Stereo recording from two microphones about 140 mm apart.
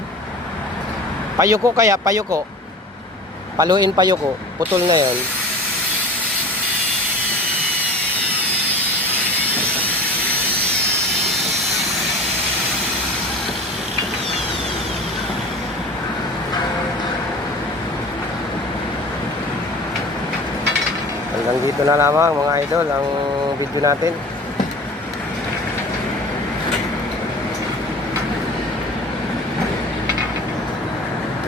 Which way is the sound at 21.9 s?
20° right (ahead or behind).